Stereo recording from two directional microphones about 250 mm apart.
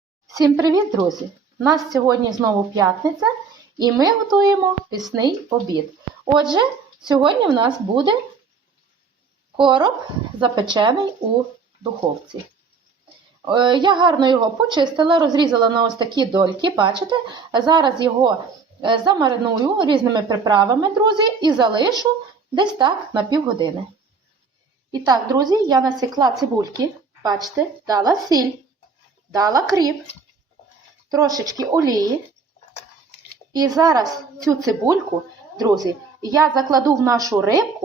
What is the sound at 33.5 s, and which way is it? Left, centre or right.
A woman's voice, centre.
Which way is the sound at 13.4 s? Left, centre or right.
Centre.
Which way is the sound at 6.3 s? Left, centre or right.
Centre.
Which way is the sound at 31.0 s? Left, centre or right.
Centre.